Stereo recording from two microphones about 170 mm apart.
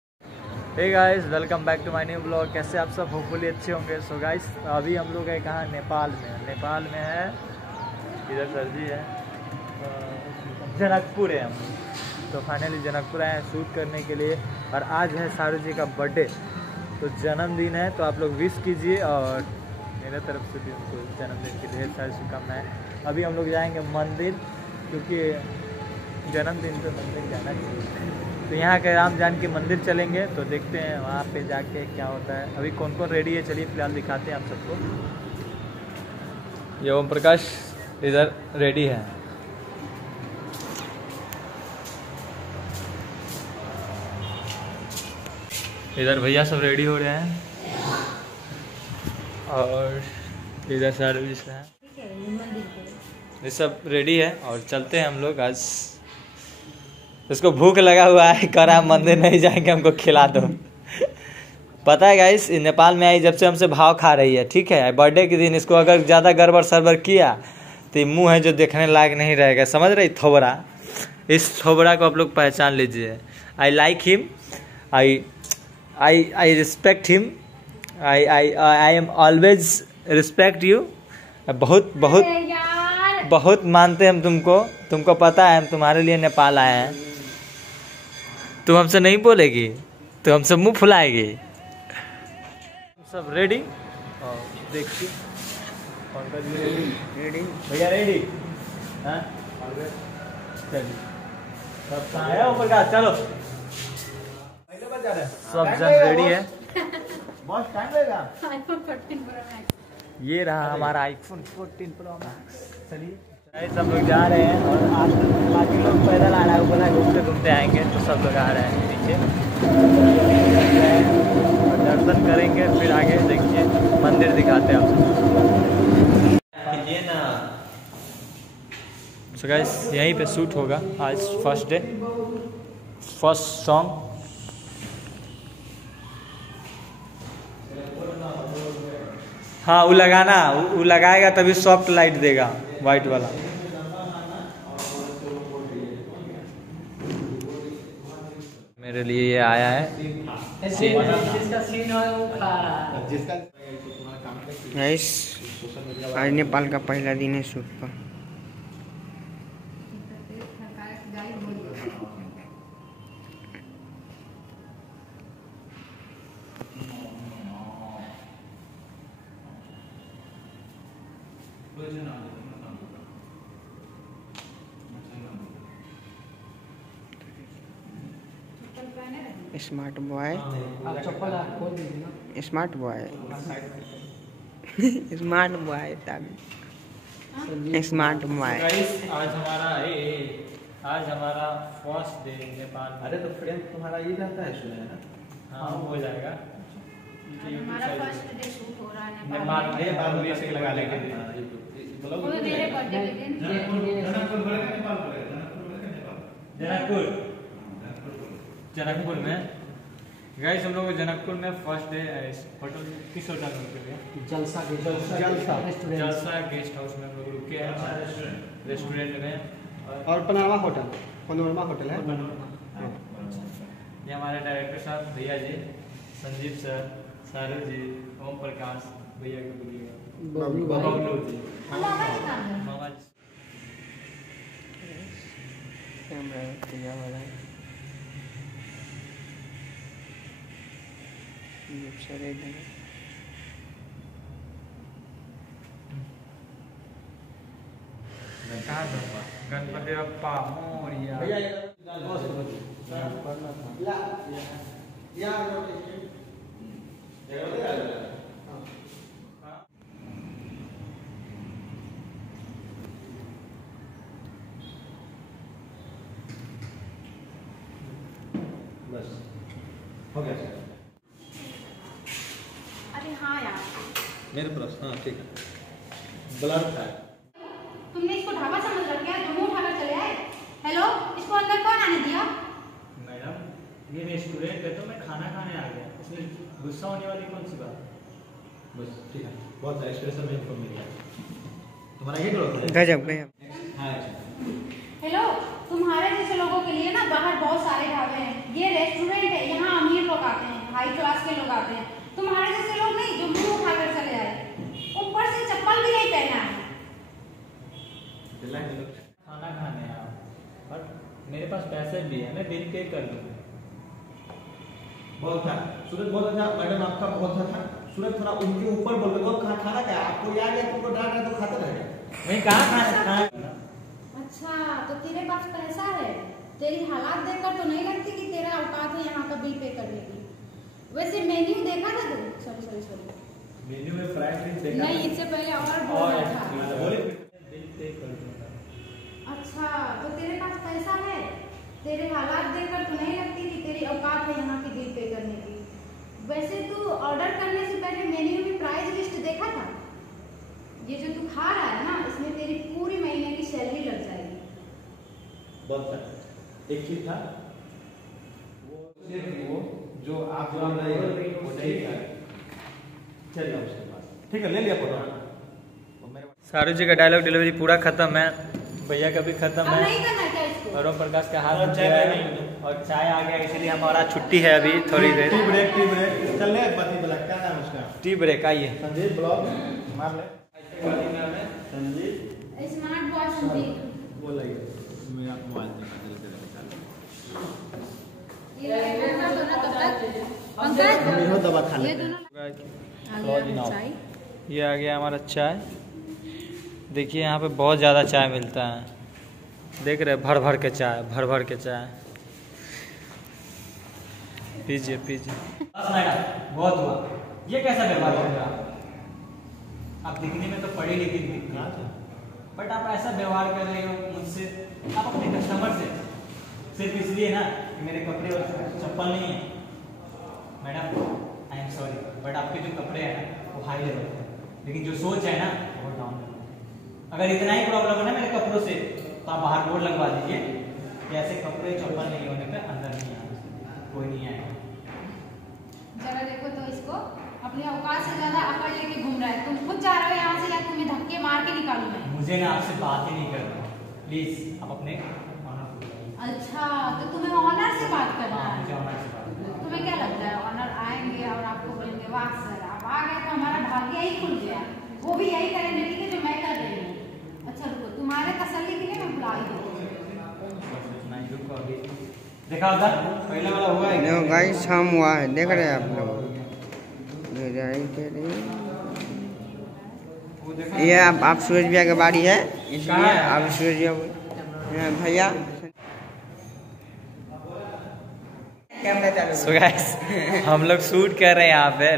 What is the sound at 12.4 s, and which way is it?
Speech, 15° left (ahead or behind).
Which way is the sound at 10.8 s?
Centre (ahead or behind).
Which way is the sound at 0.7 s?
10° left (ahead or behind).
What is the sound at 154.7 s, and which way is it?
A man's voice, 10° left (ahead or behind).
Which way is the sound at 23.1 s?
20° left (ahead or behind).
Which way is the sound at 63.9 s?
15° left (ahead or behind).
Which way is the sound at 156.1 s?
5° left (ahead or behind).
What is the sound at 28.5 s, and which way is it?
Speech, 10° left (ahead or behind).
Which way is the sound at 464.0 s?
Centre (ahead or behind).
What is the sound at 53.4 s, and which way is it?
A man's voice, centre (ahead or behind).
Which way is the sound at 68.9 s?
10° left (ahead or behind).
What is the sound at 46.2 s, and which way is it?
A man's voice, 10° right (ahead or behind).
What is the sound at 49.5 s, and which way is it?
A man's voice, 10° left (ahead or behind).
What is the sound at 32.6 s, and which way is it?
Speech, 10° left (ahead or behind).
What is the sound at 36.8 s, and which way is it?
Speech, 5° left (ahead or behind).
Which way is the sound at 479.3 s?
5° left (ahead or behind).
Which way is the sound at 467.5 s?
Centre (ahead or behind).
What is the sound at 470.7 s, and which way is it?
Speech, centre (ahead or behind).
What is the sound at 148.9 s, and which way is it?
A man's voice, centre (ahead or behind).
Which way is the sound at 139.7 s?
15° left (ahead or behind).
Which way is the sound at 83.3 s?
30° left (ahead or behind).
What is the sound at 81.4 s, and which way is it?
Speech, 30° left (ahead or behind).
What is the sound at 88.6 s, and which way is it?
A man's voice, 10° left (ahead or behind).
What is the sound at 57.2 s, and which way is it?
A man's voice, centre (ahead or behind).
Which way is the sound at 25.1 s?
20° left (ahead or behind).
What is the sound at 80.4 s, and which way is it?
A man's voice, 15° left (ahead or behind).